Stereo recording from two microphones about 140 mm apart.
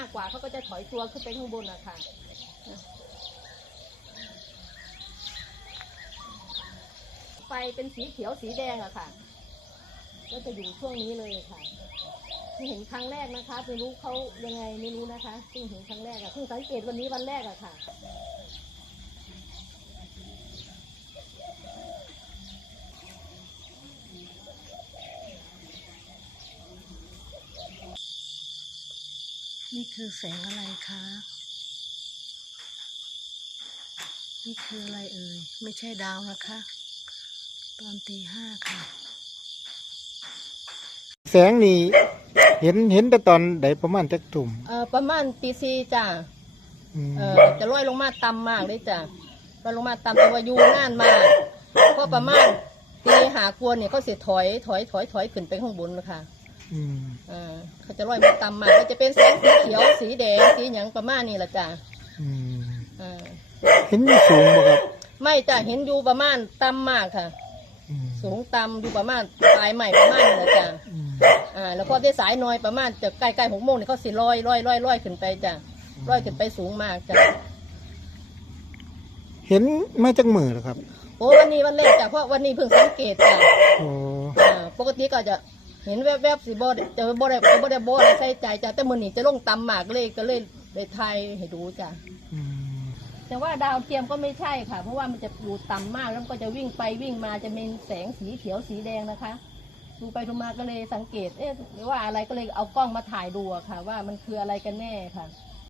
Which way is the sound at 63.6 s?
85° left.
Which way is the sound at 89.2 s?
20° right (ahead or behind).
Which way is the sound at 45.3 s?
55° right (ahead or behind).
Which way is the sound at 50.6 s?
75° left (ahead or behind).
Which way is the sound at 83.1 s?
90° left.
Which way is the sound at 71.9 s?
20° right (ahead or behind).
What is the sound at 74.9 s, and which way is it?
A woman's voice, 50° right (ahead or behind).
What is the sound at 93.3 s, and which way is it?
A woman's voice, centre (ahead or behind).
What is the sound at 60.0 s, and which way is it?
A woman's voice, 55° right (ahead or behind).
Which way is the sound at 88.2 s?
55° right (ahead or behind).